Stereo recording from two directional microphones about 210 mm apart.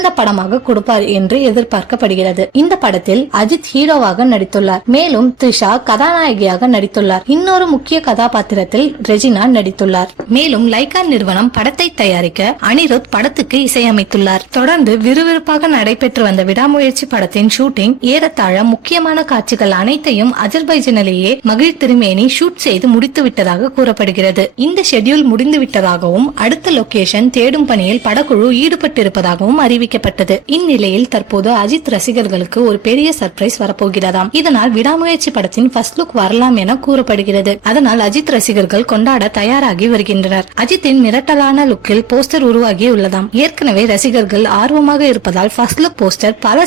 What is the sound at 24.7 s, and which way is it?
Speech, 35° right (ahead or behind).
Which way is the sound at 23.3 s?
50° right (ahead or behind).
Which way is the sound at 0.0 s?
25° right (ahead or behind).